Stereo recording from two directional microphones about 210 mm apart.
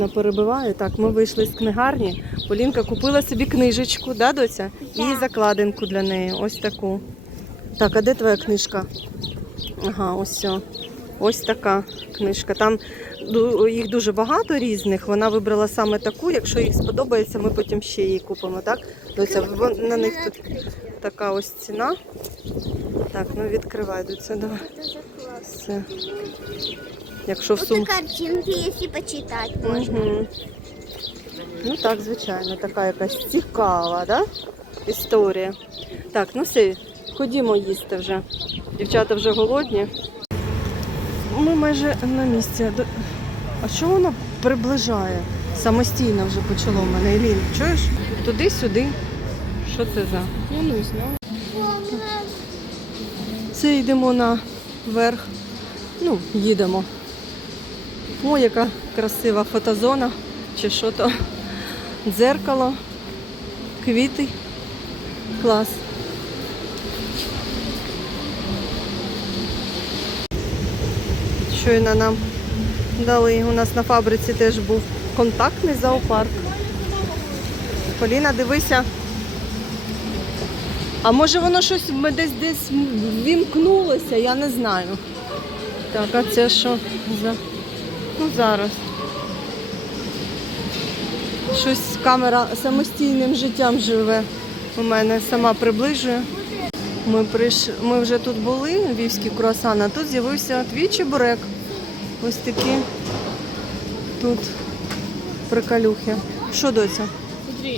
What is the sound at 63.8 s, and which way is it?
A woman's voice, 10° right (ahead or behind).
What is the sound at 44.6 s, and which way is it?
A woman's voice, 15° right (ahead or behind).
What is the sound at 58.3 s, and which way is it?
A woman's voice, 10° right (ahead or behind).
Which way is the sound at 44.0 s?
Centre (ahead or behind).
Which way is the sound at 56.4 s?
20° right (ahead or behind).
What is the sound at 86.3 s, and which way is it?
Speech, 20° right (ahead or behind).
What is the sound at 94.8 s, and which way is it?
Speech, 5° left (ahead or behind).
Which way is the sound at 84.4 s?
20° right (ahead or behind).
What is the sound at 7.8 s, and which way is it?
Speech, 20° right (ahead or behind).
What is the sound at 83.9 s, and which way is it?
Speech, 35° right (ahead or behind).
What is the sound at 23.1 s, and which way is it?
Speech, 5° right (ahead or behind).